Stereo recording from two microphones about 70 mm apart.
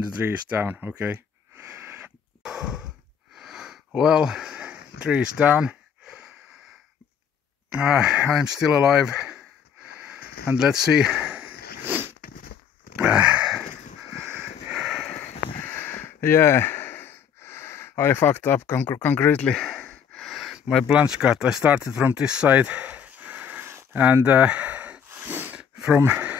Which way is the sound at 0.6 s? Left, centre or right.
Right.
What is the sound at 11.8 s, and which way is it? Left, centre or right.
Sniff, right.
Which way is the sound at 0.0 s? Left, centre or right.
Centre.